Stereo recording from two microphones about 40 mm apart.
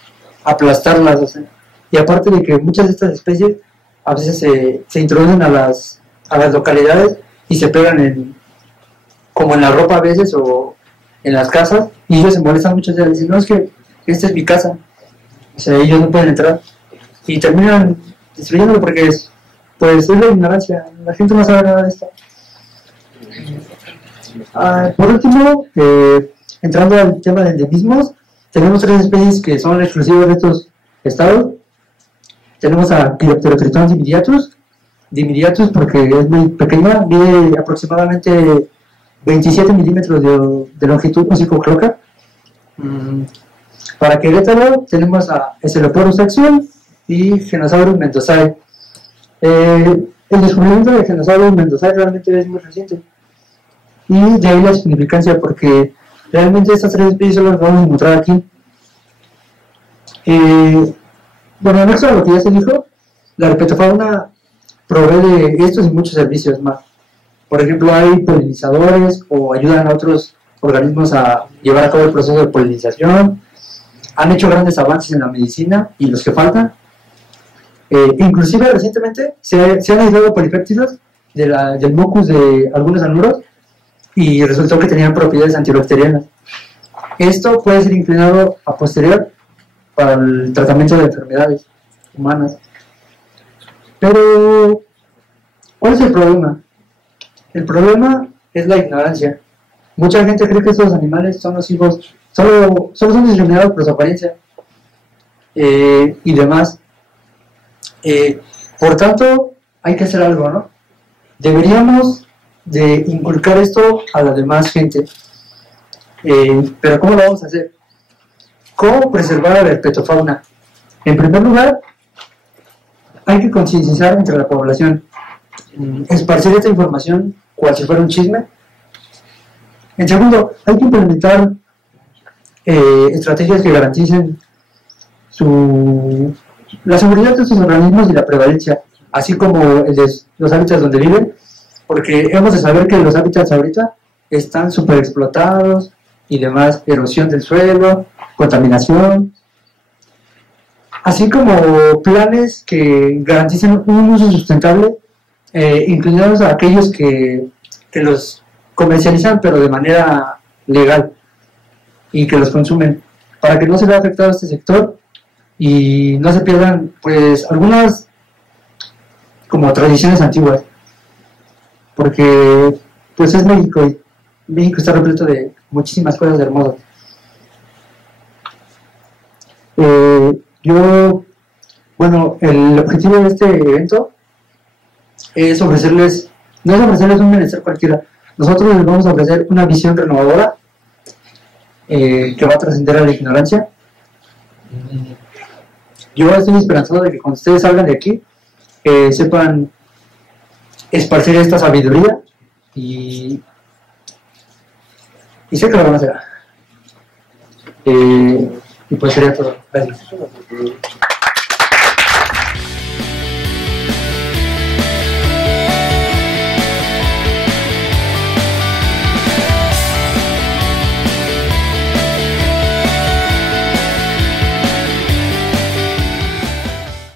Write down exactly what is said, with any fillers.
aplastarlas, o sea, y aparte de que muchas de estas especies a veces se, se introducen a las, a las localidades y se pegan en, como en la ropa a veces o en las casas, y ellos se molestan mucho, y dicen, no, es que esta es mi casa, o sea, ellos no pueden entrar, y terminan destruyéndolo porque es, pues es la ignorancia, la gente no sabe nada de esto. Ah, por último, eh, entrando al tema de endemismos, tenemos tres especies que son exclusivas de estos estados. Tenemos a Chiropterotriton dimidiatus, dimidiatus porque es muy pequeña, mide aproximadamente veintisiete milímetros de, de longitud hocicocloaca. Mm. Para Querétaro tenemos a Cephaloporus sexual y Genosaurus mendozae. Eh, el descubrimiento de Genosaurus mendozae realmente es muy reciente, y de ahí la significancia, porque realmente estas tres especies solo las vamos a encontrar aquí. Eh, bueno, en anexo a lo que ya se dijo, la herpetofauna provee de estos y muchos servicios más. Por ejemplo, hay polinizadores o ayudan a otros organismos a llevar a cabo el proceso de polinización. Han hecho grandes avances en la medicina y los que faltan. Eh, inclusive recientemente se, se han aislado polipéptidos de la, del mucus de algunos anuros y resultó que tenían propiedades antibacterianas. Esto puede ser inclinado a posterior para el tratamiento de enfermedades humanas. Pero, ¿cuál es el problema? El problema es la ignorancia. Mucha gente cree que estos animales son nocivos, solo, solo son discriminados por su apariencia eh, y demás. Eh, por tanto, hay que hacer algo, ¿no? Deberíamos de inculcar esto a la demás gente. Eh, pero ¿cómo lo vamos a hacer? ¿Cómo preservar a la herpetofauna? En primer lugar, hay que concienciar entre la población, esparcir esta información cual si fuera un chisme. En segundo, hay que implementar eh, estrategias que garanticen su, la seguridad de sus organismos y la prevalencia, así como el de los hábitats donde viven, porque hemos de saber que los hábitats ahorita están súper explotados y demás, erosión del suelo, contaminación, así como planes que garanticen un uso sustentable, eh, incluidos a aquellos que, que los comercializan pero de manera legal y que los consumen, para que no se vea afectado este sector y no se pierdan pues algunas como tradiciones antiguas, porque pues es México y México está repleto de muchísimas cosas hermosas. Eh, yo, bueno, el objetivo de este evento es ofrecerles, no es ofrecerles un menester cualquiera, nosotros les vamos a ofrecer una visión renovadora eh, que va a trascender a la ignorancia. Yo estoy esperanzado de que cuando ustedes salgan de aquí eh, sepan esparcir esta sabiduría y, y sé que lo van a hacer. Eh, y pues sería todo. Gracias.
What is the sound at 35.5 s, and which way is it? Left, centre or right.
Speech, left.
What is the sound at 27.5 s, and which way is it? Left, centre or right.
Speech, centre.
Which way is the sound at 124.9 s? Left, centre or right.
Centre.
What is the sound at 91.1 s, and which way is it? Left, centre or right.
Speech, centre.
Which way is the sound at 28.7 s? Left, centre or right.
Centre.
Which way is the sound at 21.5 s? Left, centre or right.
Centre.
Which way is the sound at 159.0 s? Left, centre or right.
Centre.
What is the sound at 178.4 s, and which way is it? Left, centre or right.
Tick-tock, centre.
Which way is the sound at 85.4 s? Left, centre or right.
Centre.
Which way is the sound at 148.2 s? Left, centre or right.
Centre.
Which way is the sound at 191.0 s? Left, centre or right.
Centre.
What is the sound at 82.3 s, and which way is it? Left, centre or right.
Speech, centre.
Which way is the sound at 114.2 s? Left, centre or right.
Centre.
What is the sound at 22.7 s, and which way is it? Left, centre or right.
Speech, centre.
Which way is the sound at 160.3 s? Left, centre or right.
Centre.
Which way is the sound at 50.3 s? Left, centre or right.
Centre.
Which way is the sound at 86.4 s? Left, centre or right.
Centre.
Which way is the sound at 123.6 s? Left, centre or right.
Centre.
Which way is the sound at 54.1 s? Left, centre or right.
Centre.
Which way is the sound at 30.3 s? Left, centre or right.
Centre.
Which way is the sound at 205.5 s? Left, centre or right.
Centre.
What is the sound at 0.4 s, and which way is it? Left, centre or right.
Speech, centre.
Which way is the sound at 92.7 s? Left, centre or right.
Centre.